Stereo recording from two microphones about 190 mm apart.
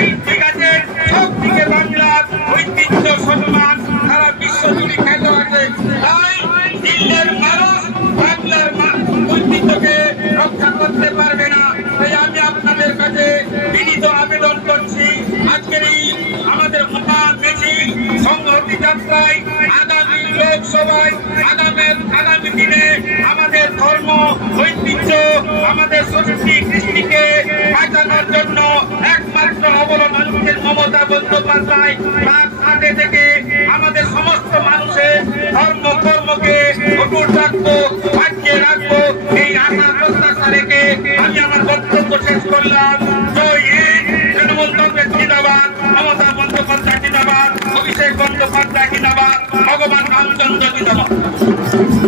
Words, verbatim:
ঠিক আছে, সব দিকে বাংলার ঐতিহ্য সম্মান সারা বিশ্ব জুড়ে খ্যাত আছে। তাই দিল্লির মানুষ বাংলার ঐতিহ্যকে রক্ষা করতে পারবে না। তাই আমি আপনাদের কাছে বিনীত আবেদন করছি, আজকের এই আমাদের মহান মিছিল সংহতি যাত্রায় আগামী লোকসভায় আগামী আগামী দিনে আমাদের ধর্ম ঐতিহ্য আমাদের সংস্কৃতি কৃষ্টিকে বাঁচানোর জন্য একমাত্র অবলম্বন মমতা বন্দ্যোপাধ্যায় তার সাথে থেকে আমাদের সমস্ত মানুষের ধর্ম কর্মকে অটুট রাখবো, বাঁচিয়ে রাখবো, এই আশা প্রত্যাশা রেখে আমি আমার বক্তব্য শেষ করলাম। জয় হিন্দ, তৃণমূল কংগ্রেস জিন্দাবাদ, মমতা বন্দ্যোপাধ্যায় জিন্দাবাদ, অভিষেক বন্দ্যোপাধ্যায় জিন্দাবাদ, ভগবান রামচন্দ্র জিন্দাবাদ।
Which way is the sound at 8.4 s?
50° left (ahead or behind).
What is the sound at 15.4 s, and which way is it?
Music, 40° left (ahead or behind).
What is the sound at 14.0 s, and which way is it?
Vehicle, 40° left (ahead or behind).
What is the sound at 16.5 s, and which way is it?
Vehicle, 40° left (ahead or behind).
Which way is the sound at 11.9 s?
45° left (ahead or behind).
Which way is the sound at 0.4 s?
45° left (ahead or behind).